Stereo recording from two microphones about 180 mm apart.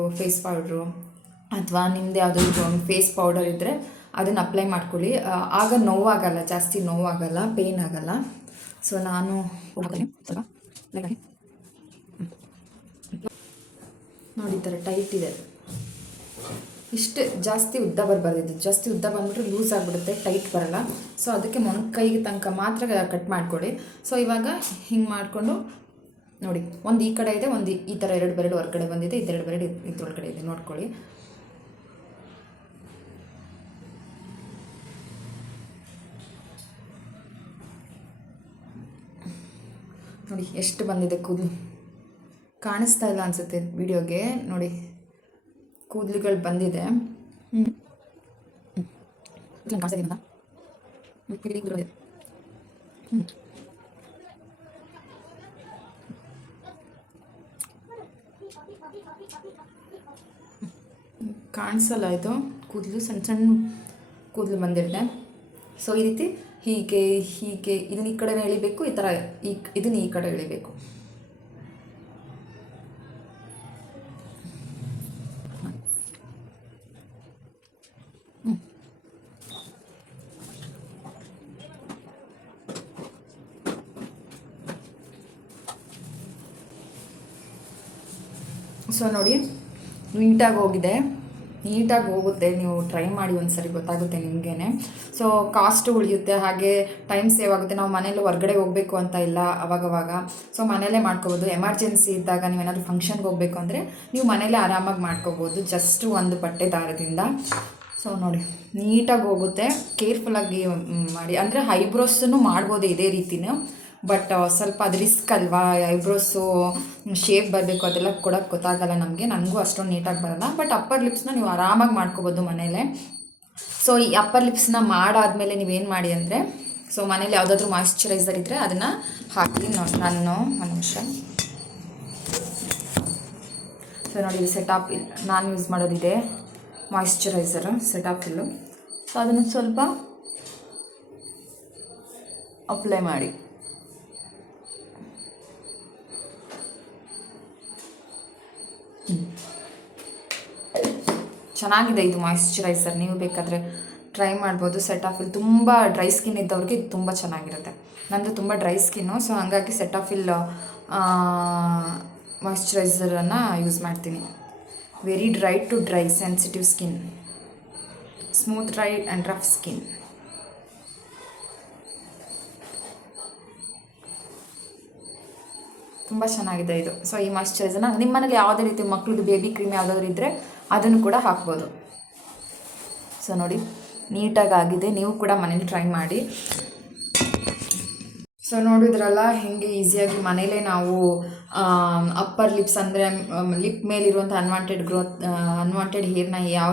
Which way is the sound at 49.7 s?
5° right (ahead or behind).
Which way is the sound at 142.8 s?
15° right (ahead or behind).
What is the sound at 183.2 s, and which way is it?
A woman's voice, 15° right (ahead or behind).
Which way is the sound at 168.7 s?
10° right (ahead or behind).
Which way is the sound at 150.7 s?
10° right (ahead or behind).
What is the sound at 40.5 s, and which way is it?
A woman's voice, centre (ahead or behind).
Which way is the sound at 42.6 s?
15° right (ahead or behind).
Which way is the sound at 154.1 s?
5° right (ahead or behind).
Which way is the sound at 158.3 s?
10° right (ahead or behind).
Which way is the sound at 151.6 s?
15° right (ahead or behind).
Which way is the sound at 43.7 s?
10° right (ahead or behind).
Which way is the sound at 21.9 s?
5° right (ahead or behind).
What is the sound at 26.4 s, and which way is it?
A woman's voice, 5° right (ahead or behind).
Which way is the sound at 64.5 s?
5° right (ahead or behind).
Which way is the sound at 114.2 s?
5° right (ahead or behind).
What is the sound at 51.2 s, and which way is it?
A woman's voice, centre (ahead or behind).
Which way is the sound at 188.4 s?
Centre (ahead or behind).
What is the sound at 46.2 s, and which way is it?
A woman's voice, 5° right (ahead or behind).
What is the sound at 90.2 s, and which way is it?
Speech, centre (ahead or behind).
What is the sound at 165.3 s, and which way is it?
A woman's voice, 5° right (ahead or behind).